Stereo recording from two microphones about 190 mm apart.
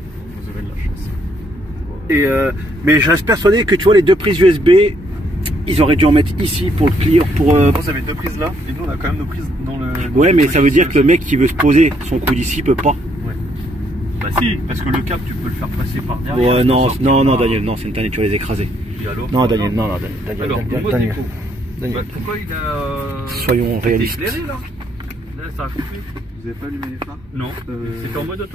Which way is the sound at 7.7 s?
15° right (ahead or behind).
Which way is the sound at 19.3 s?
20° right (ahead or behind).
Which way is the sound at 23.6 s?
50° right (ahead or behind).